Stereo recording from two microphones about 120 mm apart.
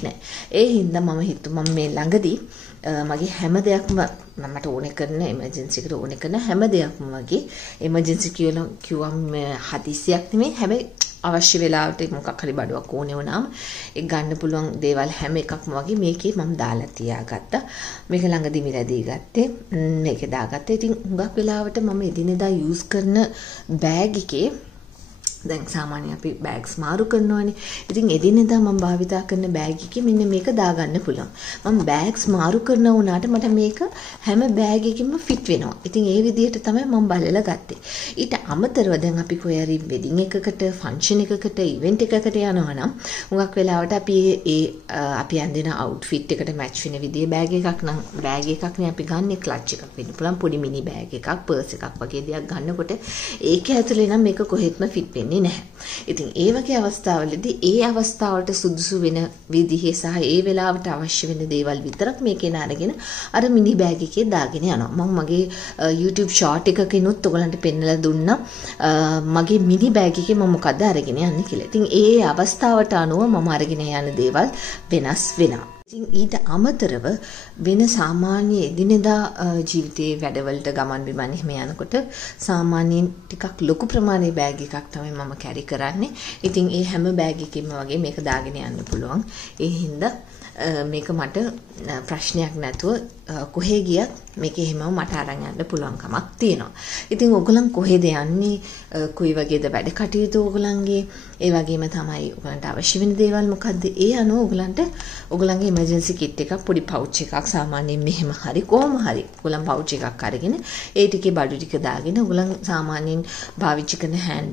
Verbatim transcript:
නෑ. ඒ හින්දා මම හිතුවා මම මේ ළඟදී මගේ හැම දෙයක්ම මට ඕනේ කරන එමර්ජන්සි එකට ඕනේ කරන හැම දෙයක්ම වගේ එමර්ජන්සි කියලා කිව්වම හදිසියක් නෙමෙයි හැබැයි අවශ්‍ය වෙලාවට මොකක් හරි බඩුවක් ඕනේ වුණාම ඒ ගන්න පුළුවන් දේවල් හැම එකක්ම වගේ මේකේ මම දාලා තියාගත්තා. මේක ළඟදී මිලදී ගත්තේ. මේක දාගත්තා. ඉතින් හුඟක් වෙලාවට මම එදිනෙදා යූස් කරන බෑග් එකේ දැන් සාමාන්‍යයෙන් අපි බෑග්ස් මාරු කරනවානේ. ඉතින් එදිනෙදා මම භාවිතා කරන බෑග් එකේ මෙන්න මේක දාගන්න පුළුවන්. මම බෑග්ස් මාරු කරන උනාට මට මේක හැම බෑග් එකකින්ම ෆිට වෙනවා. ඉතින් ඒ විදිහට තමයි මම බලලා ගත්තේ. ඊට අමතරව දැන් අපි කොහේ හරි වෙඩින් එකකට, ෆන්ක්ෂන් එකකට, ඉවෙන්ට් එකකට යනවා නම් හුඟක් වෙලාවට අපි ඒ අපි අඳින අවුට්ෆිට් එකට මැච් වෙන විදිහේ බෑග් එකක් නම් බෑග් එකක් නේ අපි ගන්න ක්ලච් එකක් වෙන්න පුළුවන්. පොඩි මිනි බෑග් එකක්, පර්ස් එකක් වගේ දෙයක් ගන්නකොට ඒක ඇතුලේ නම් මේක කොහෙත්ම ෆිට වෙන්නේ නැහැ. ඉතින් ඒ වගේ අවස්ථාවලදී ඒ අවස්ථාවට සුදුසු වෙන විදිහේ සහ ඒ වෙලාවට අවශ්‍ය වෙන දේවල් විතරක් මේකේ නාරගෙන අර මිනි බෑග් එකේ දාගෙන යනවා. මම මගේ YouTube short එකකිනුත් ඔයගලන්ට පෙන්නලා දුන්නා මගේ මිනි බෑග් එකේ මම මොකද අරගෙන යන්නේ කියලා. ඉතින් ඒ අවස්ථාවට අනුව මම අරගෙන යන දේවල් වෙනස් වෙනවා. ඉතින් ඊට අමතරව වෙන සාමාන්‍ය එදිනෙදා ජීවිතයේ වැඩවලට ගමන් බිමන් එහෙම යනකොට සාමාන්‍යයෙන් ටිකක් ලොකු ප්‍රමාණයේ බෑග් එකක් තමයි මම කැරි කරන්නේ. ඉතින් ඒ හැම බෑග් එකකින්ම වගේ මේක දාගෙන යන්න පුළුවන්. ඒ හින්දා මේක මට ප්‍රශ්නයක් නැතුව කොහේ ගියත් මේක එහෙමම මට අරන් යන්න පුළුවන් කමක් තියෙනවා. ඉතින් ඔයගලන් කොහෙද යන්නේ? කොයි වගේද වැඩ කටයුතු ඔයගලන්ගේ? ඒ වගේම තමයි ඔයගලන්ට අවශ්‍ය වෙන දේවල් මොකද්ද? ඒ අනුව ඔයගලන්ට ඔයගලන්ගේ එමර්ජන්සි කිට් එකක්, පොඩි පවුච් එකක් සාමාන්‍යයෙන් මෙහෙම හරි කොහොම හරි ඔයගලන් පවුච් එකක් අරගෙන ඒ ටිකේ බඩු ටික දාගෙන ඔයගලන් සාමාන්‍යයෙන් භාවිතා කරන හෑන්ඩ්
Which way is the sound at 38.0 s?
Centre (ahead or behind).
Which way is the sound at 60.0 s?
5° right (ahead or behind).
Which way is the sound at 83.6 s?
20° left (ahead or behind).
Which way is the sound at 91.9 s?
15° right (ahead or behind).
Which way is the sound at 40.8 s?
Centre (ahead or behind).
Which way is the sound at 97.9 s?
5° right (ahead or behind).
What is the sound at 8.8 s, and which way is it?
Speech, 20° left (ahead or behind).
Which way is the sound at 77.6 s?
20° left (ahead or behind).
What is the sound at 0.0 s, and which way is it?
Speech, 10° right (ahead or behind).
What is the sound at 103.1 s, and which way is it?
A woman's voice, 15° right (ahead or behind).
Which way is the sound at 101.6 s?
10° left (ahead or behind).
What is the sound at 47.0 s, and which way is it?
Speech, 15° left (ahead or behind).